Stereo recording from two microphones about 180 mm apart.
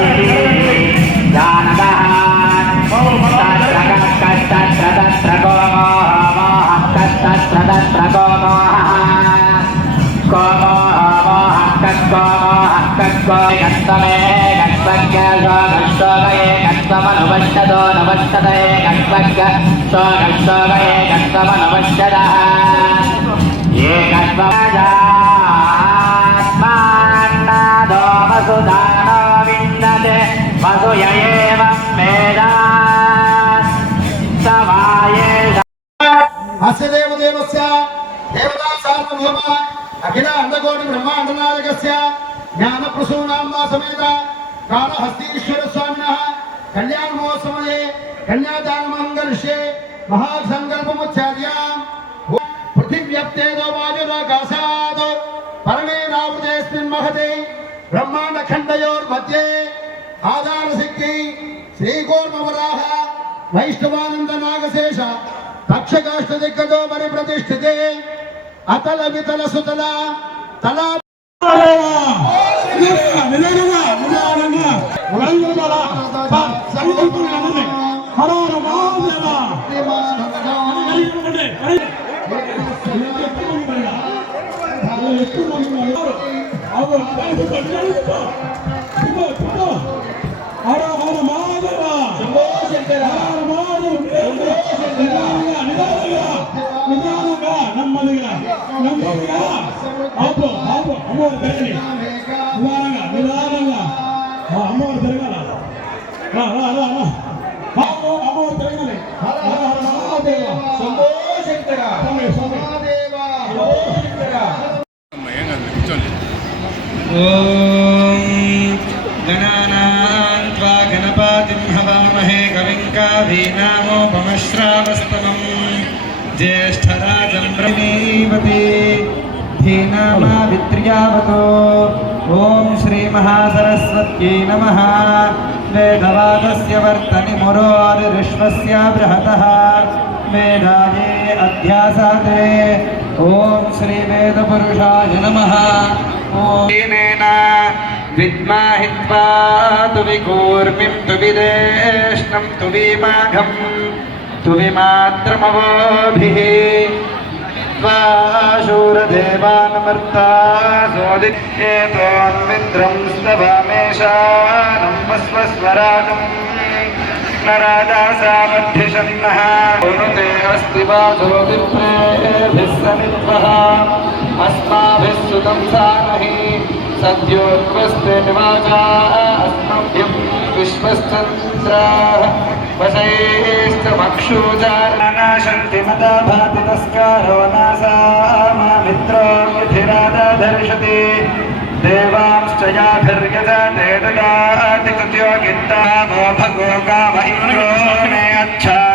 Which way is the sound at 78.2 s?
15° right (ahead or behind).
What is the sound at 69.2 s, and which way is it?
Speech, centre (ahead or behind).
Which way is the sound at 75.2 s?
15° right (ahead or behind).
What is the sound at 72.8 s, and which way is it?
A man's voice, 85° left.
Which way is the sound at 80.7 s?
30° right (ahead or behind).